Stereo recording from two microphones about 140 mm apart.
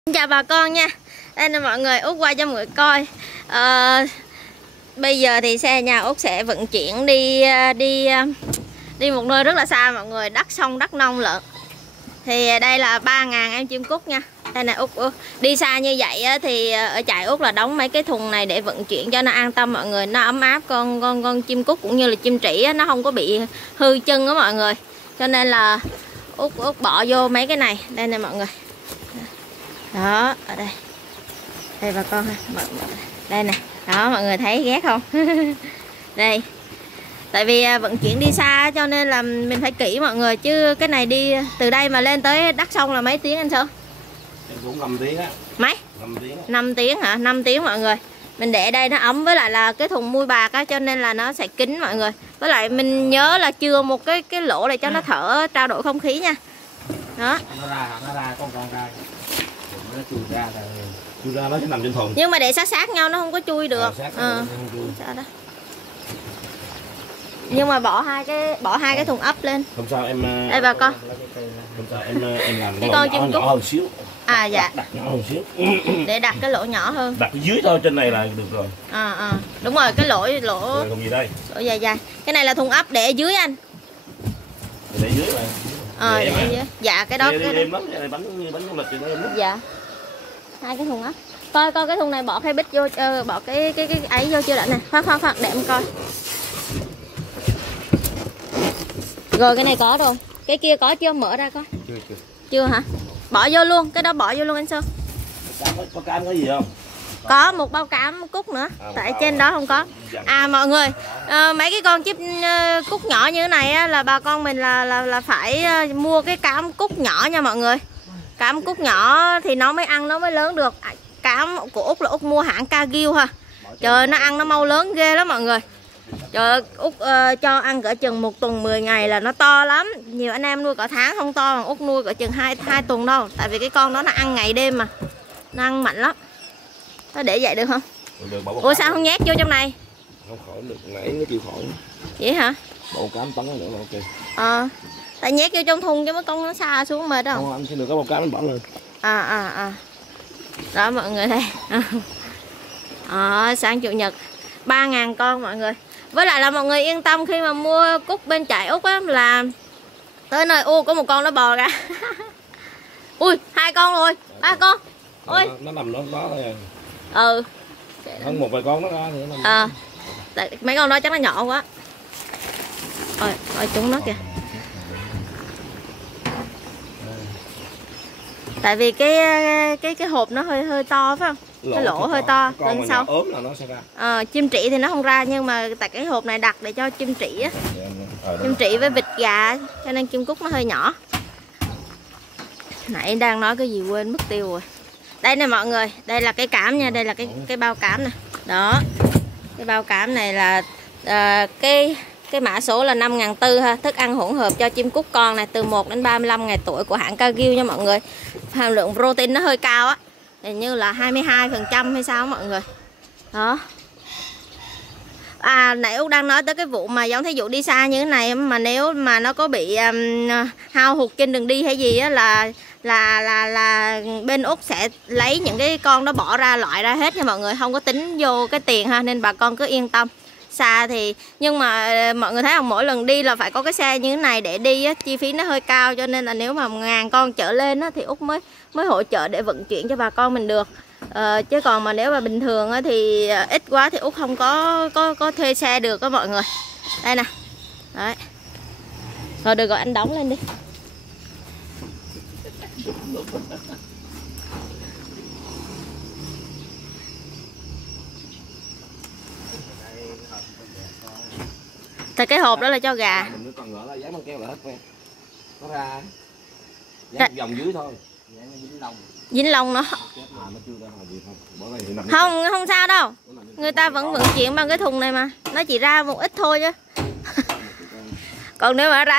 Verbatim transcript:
Xin chào bà con nha. Đây là mọi người, Út qua cho mọi người coi. à, Bây giờ thì xe nhà Út sẽ vận chuyển đi Đi đi một nơi rất là xa mọi người, đất sông đất nông lận. Thì đây là ba ngàn em chim cút nha. Đây này Út, Út đi xa như vậy á, thì ở trại Út là đóng mấy cái thùng này để vận chuyển cho nó an tâm mọi người, nó ấm áp con con con chim cút cũng như là chim trĩ á, nó không có bị hư chân đó mọi người. Cho nên là Út Út bỏ vô mấy cái này. Đây nè mọi người. Đó, ở đây. Đây bà con ha. Đây nè. Đó mọi người thấy ghét không? Đây. Tại vì vận chuyển đi xa cho nên là mình phải kỹ mọi người, chứ cái này đi từ đây mà lên tới Đắk Sông là mấy tiếng anh Sơn? Cũng năm tiếng á. Mấy? năm tiếng. năm tiếng hả? năm tiếng mọi người. Mình để đây nó ấm, với lại là cái thùng mui bạc á, cho nên là nó sẽ kín mọi người. Với lại mình nhớ là chừa một cái cái lỗ để cho nó thở, trao đổi không khí nha. Đó. Nó ra nó ra con con ra. Nó chui ra là chui ra nó sẽ nằm trên thùng. Nhưng mà để sát sát nhau nó không có chui được. À, sát à. Không chui. Sao đó? Nhưng mà bỏ hai cái bỏ hai cái thùng ấp lên. Không sao em. Đây bà con. Không sao em em làm cái con chim cút hơn xíu. À dạ. Đặt, đặt nhỏ hơn xíu. Để đặt cái lỗ nhỏ hơn. Đặt dưới thôi, trên này là được rồi. À à. Đúng rồi, cái lỗ lỗ. Thùng gì đây? Lỗ dài dài. Cái này là thùng ấp để dưới anh. Để dưới này. Ờ để, để dưới. Dạ cái đó. Để, cái em bánh này bánh bánh du lịch thì nó em. Dạ. Hai cái thùng ấp. Coi coi cái thùng này bỏ cái bít vô, uh, bỏ cái cái cái ấy vô chưa đã nè. Khoan khoan khoan để em coi. Rồi cái này có rồi. Cái kia có chưa, mở ra coi. Chưa chưa. Chưa hả? Bỏ vô luôn, cái đó bỏ vô luôn anh Sơn. Có, có cám có gì không? Có một bao cám cút nữa. À, tại trên đó không có. À mọi người, à, mấy cái con chip uh, cút nhỏ như thế này á, là bà con mình là là là phải uh, mua cái cám cút nhỏ nha mọi người. Cám cút nhỏ thì nó mới ăn, nó mới lớn được. Cám của Út là Út mua hãng Cargill ha. Trời nó ăn nó mau lớn ghê lắm mọi người. Trời Út uh, cho ăn cỡ chừng một tuần mười ngày là nó to lắm. Nhiều anh em nuôi cả tháng không to, mà Út nuôi cỡ chừng hai hai tuần đâu. Tại vì cái con đó nó ăn ngày đêm mà. Nó ăn mạnh lắm. Nó để vậy được không? Được, ủa sao không nhét vô trong này? Không khỏi được, nãy nó chịu khỏi. Vậy hả? Bộ cám tấn nữa là ok. Ờ. À, tại nhét vô trong thùng cho mấy con nó xa xuống mệt đâu. Không, anh xin được có một cám anh bỏ lên. À à à. Đó mọi người đây. À, sáng chủ nhật ba ngàn con mọi người. Với lại là mọi người yên tâm khi mà mua cút bên trại Út á, là tới nơi ô có một con nó bò ra. Ui hai con rồi, ba con. Ôi nó, nó nằm nó đó thôi. Ừ. Hơn một vài con nó ra thì nó nằm. À, tại mấy con đó chắc nó nhỏ quá. Ôi ôi chúng nó kìa. Tại vì cái cái cái hộp nó hơi hơi to phải không? Lỗ cái lỗ hơi to, to. Lần sau ốm là nó sẽ ra. À, chim trĩ thì nó không ra, nhưng mà tại cái hộp này đặt để cho chim trĩ á. À, chim trĩ với vịt gà, cho nên chim cút nó hơi nhỏ. Nãy đang nói cái gì quên mất tiêu rồi. Đây nè mọi người, đây là cái cám nha, đây là cái cái bao cám nè. Đó. Cái bao cám này là uh, cái cái mã số là năm ngàn tư ha, thức ăn hỗn hợp cho chim cút con này từ một đến ba mươi lăm ngày tuổi của hãng Cargill nha mọi người. Hàm lượng protein nó hơi cao á. Hình như là hai mươi hai phần trăm hay sao mọi người. Đó. À nãy Út đang nói tới cái vụ mà giống thí dụ đi xa như thế này, mà nếu mà nó có bị um, hao hụt trên đường đi hay gì á, là là là là bên Út sẽ lấy những cái con đó bỏ ra, loại ra hết nha mọi người, không có tính vô cái tiền ha, nên bà con cứ yên tâm. Xa thì nhưng mà mọi người thấy không, mỗi lần đi là phải có cái xe như thế này để đi á, chi phí nó hơi cao, cho nên là nếu mà ngàn con trở lên á, thì Út mới mới hỗ trợ để vận chuyển cho bà con mình được. Ờ, chứ còn mà nếu mà bình thường á, thì ít quá thì Út không có có có thuê xe được đó mọi người. Đây nè. Đấy. Rồi được rồi, anh đóng lên đi. Thì cái hộp đó là cho gà. Mình còn gỡ ra dán băng keo là hết quen. Nó ra. Dán vòng dưới thôi. Dán dính lông. Dính lông nó. Không, không sao đâu. Người ta vẫn vận chuyển bằng cái thùng này mà. Nó chỉ ra một ít thôi chứ. Còn nếu mà ra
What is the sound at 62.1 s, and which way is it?
A woman's voice, 10° right (ahead or behind).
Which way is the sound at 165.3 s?
45° left (ahead or behind).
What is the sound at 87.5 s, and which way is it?
Speech, 20° left (ahead or behind).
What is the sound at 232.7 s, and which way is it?
A woman's voice, 5° left (ahead or behind).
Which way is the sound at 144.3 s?
20° left (ahead or behind).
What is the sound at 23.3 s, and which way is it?
A woman's voice, 10° left (ahead or behind).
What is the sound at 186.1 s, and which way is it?
Speech, 5° left (ahead or behind).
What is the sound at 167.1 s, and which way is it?
Speech, 35° left (ahead or behind).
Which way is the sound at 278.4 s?
10° left (ahead or behind).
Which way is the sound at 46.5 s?
10° left (ahead or behind).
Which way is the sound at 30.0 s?
5° left (ahead or behind).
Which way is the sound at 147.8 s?
40° left (ahead or behind).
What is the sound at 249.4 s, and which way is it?
Speech, 35° left (ahead or behind).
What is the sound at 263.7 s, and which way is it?
Snake, 5° left (ahead or behind).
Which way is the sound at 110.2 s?
5° right (ahead or behind).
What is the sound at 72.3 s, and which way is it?
A woman's voice, 15° left (ahead or behind).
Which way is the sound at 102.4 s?
30° left (ahead or behind).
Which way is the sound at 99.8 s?
70° left (ahead or behind).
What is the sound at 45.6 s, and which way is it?
A woman's voice, 10° left (ahead or behind).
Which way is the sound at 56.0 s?
5° right (ahead or behind).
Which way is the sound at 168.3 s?
50° left (ahead or behind).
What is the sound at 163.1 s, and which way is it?
Speech, 5° left (ahead or behind).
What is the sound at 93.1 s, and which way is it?
Speech, 25° left (ahead or behind).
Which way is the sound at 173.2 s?
5° left (ahead or behind).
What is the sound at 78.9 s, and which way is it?
A woman's voice, 5° left (ahead or behind).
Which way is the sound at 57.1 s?
5° left (ahead or behind).